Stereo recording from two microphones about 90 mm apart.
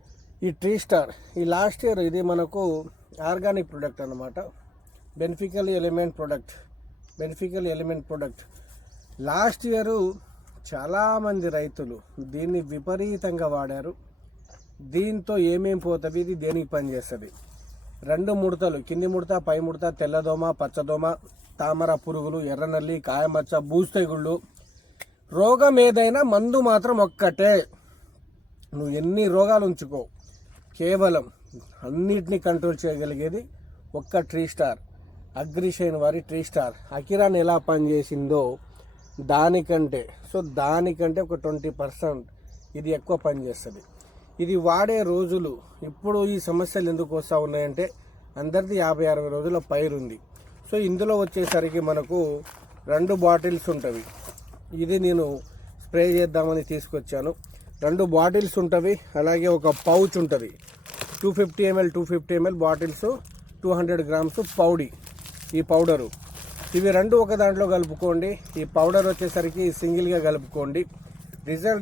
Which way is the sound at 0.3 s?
55° right (ahead or behind).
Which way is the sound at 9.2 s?
45° right (ahead or behind).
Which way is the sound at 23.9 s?
50° right (ahead or behind).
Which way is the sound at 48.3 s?
40° right (ahead or behind).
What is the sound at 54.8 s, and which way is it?
A man's voice, 35° right (ahead or behind).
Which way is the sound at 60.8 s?
10° right (ahead or behind).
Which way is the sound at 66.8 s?
35° right (ahead or behind).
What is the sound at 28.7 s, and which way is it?
Speech, 40° right (ahead or behind).